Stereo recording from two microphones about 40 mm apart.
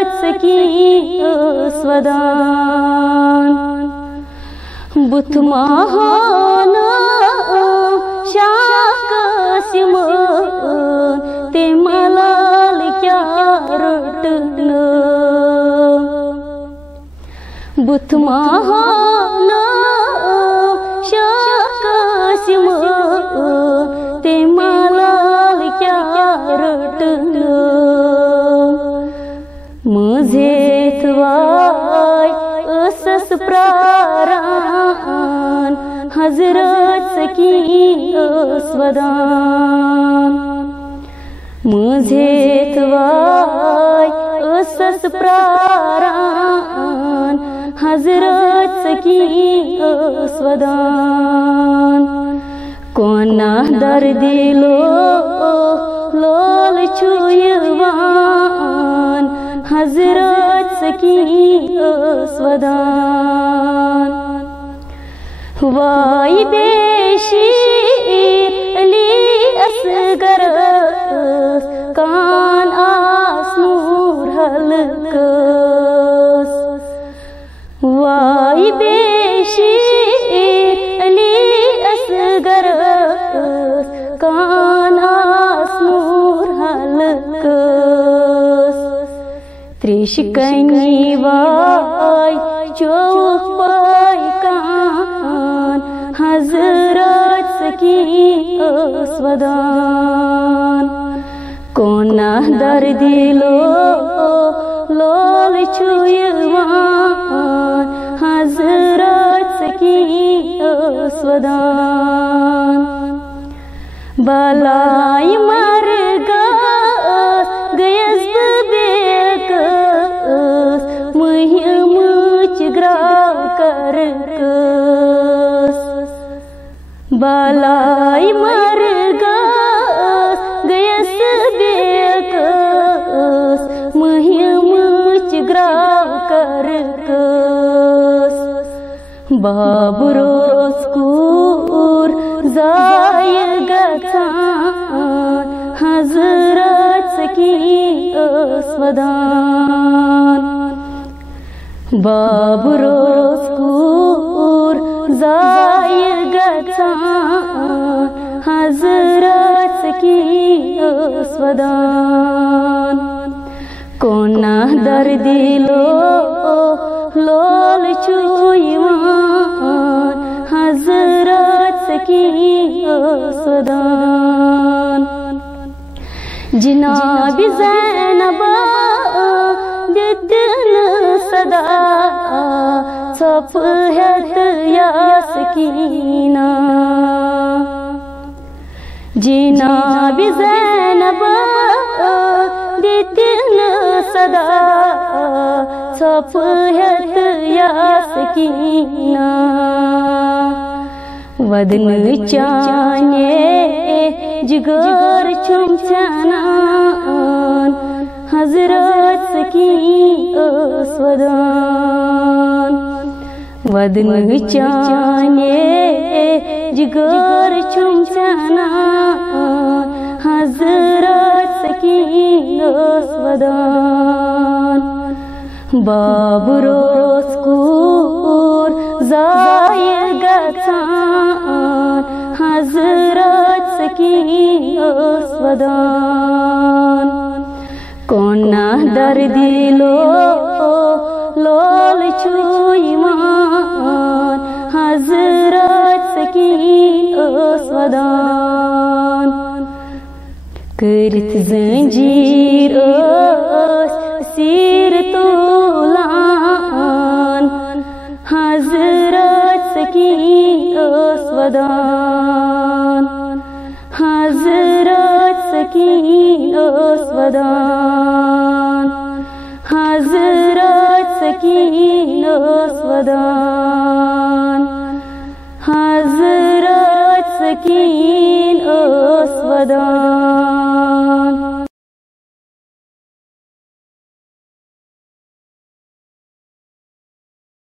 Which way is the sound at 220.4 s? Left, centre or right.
Left.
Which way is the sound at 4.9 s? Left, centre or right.
Left.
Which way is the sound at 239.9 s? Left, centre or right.
Left.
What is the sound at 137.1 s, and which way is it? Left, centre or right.
Humming, left.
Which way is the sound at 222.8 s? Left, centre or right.
Left.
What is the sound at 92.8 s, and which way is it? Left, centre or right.
Music, left.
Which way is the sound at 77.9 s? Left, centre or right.
Left.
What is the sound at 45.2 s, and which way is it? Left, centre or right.
Music, left.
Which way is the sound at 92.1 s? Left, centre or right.
Left.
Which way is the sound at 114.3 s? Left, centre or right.
Left.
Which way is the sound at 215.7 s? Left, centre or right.
Left.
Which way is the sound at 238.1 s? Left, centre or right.
Left.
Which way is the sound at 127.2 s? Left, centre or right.
Left.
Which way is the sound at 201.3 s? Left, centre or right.
Left.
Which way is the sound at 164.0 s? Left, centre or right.
Left.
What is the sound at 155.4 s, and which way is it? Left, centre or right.
Music, left.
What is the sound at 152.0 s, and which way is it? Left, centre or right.
Mantra, left.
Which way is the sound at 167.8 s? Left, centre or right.
Left.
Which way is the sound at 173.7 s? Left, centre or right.
Left.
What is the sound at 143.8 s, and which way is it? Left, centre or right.
Humming, left.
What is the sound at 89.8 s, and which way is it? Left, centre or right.
Music, left.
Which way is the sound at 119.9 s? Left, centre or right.
Left.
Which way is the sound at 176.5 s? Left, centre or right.
Left.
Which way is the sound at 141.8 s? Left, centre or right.
Left.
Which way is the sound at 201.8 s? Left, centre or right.
Left.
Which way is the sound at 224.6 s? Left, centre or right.
Left.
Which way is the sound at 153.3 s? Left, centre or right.
Left.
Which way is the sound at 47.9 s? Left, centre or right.
Left.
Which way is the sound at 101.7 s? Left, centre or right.
Left.